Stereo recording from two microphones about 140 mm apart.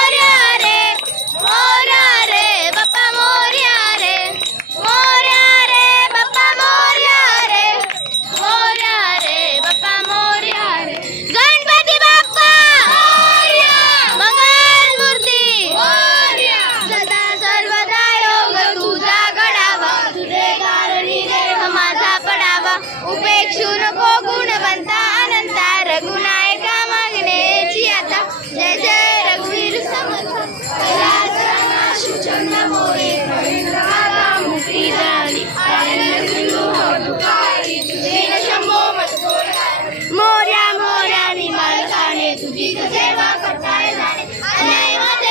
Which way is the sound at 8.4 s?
5° left (ahead or behind).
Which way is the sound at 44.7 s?
65° left (ahead or behind).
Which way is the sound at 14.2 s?
5° left (ahead or behind).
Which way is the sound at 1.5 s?
5° right (ahead or behind).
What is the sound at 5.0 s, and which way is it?
Music, 10° left (ahead or behind).